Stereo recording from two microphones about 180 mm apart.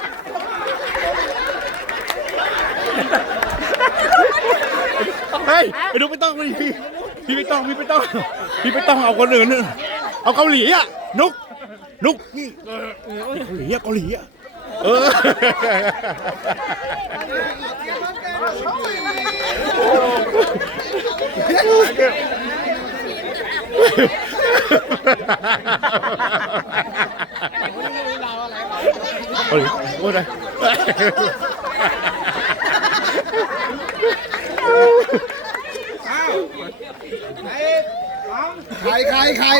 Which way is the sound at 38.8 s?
70° right (ahead or behind).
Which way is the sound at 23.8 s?
25° right (ahead or behind).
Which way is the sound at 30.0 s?
30° right (ahead or behind).